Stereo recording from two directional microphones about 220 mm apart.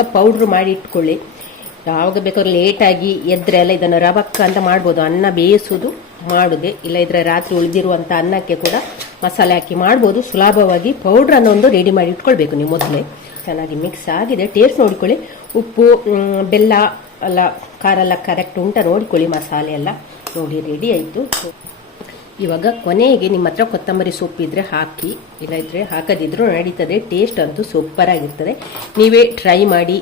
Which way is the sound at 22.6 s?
45° left (ahead or behind).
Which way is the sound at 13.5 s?
40° left (ahead or behind).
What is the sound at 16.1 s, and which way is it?
Speech, 40° left (ahead or behind).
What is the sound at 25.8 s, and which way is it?
A woman's voice, 50° left (ahead or behind).